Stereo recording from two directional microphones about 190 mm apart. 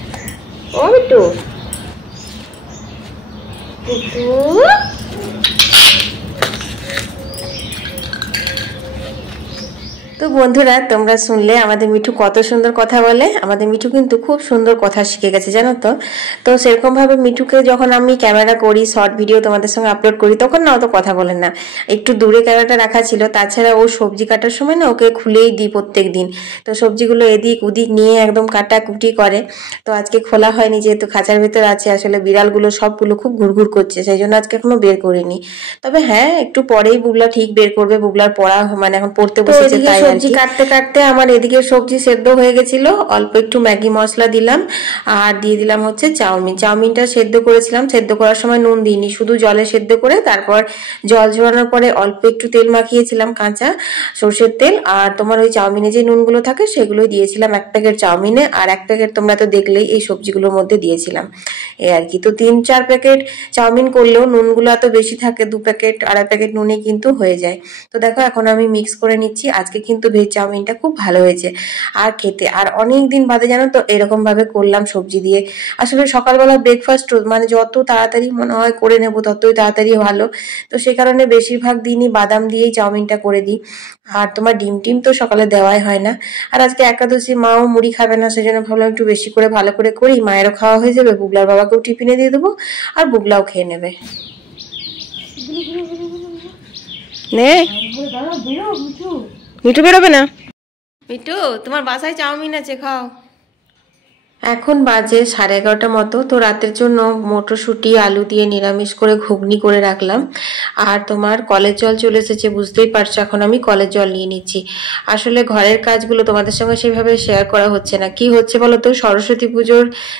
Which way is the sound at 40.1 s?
25° right (ahead or behind).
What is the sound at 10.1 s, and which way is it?
A woman's voice, 25° right (ahead or behind).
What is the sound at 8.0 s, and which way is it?
Music, 25° right (ahead or behind).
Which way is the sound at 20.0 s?
25° right (ahead or behind).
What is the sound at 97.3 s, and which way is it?
Speech, 5° right (ahead or behind).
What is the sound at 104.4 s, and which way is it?
A woman's voice, 25° right (ahead or behind).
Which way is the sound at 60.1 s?
25° right (ahead or behind).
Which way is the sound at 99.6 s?
Centre (ahead or behind).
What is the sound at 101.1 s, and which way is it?
A woman's voice, centre (ahead or behind).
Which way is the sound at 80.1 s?
25° right (ahead or behind).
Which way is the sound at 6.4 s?
Centre (ahead or behind).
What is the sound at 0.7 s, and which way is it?
Speech, 5° left (ahead or behind).